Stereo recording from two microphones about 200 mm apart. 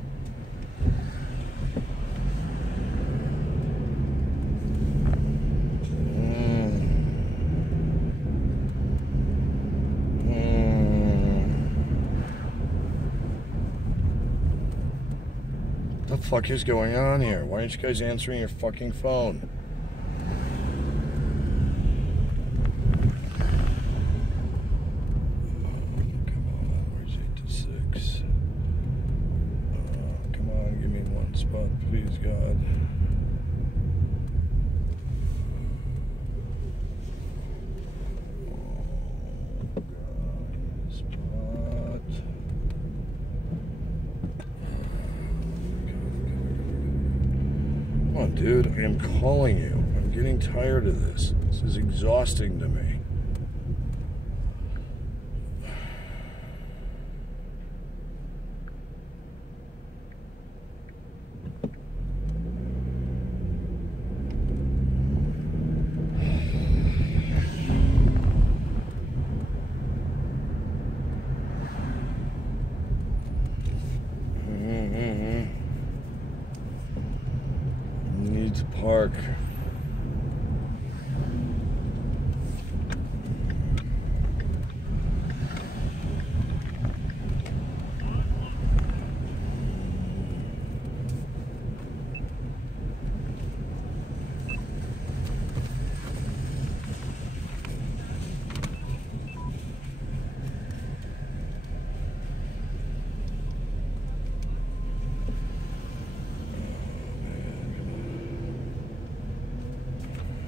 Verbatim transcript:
What the fuck is going on here? Why aren't you guys answering your fucking phone? Oh, come on, where's eight to six? Uh, come on, give me one spot, please, God. Dude, I am calling you. I'm getting tired of this. This is exhausting to me. Park.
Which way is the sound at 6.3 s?
25° left (ahead or behind).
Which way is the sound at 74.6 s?
20° left (ahead or behind).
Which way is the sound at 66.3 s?
20° left (ahead or behind).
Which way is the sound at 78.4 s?
25° left (ahead or behind).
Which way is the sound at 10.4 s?
25° left (ahead or behind).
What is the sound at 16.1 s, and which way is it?
Speech, 20° left (ahead or behind).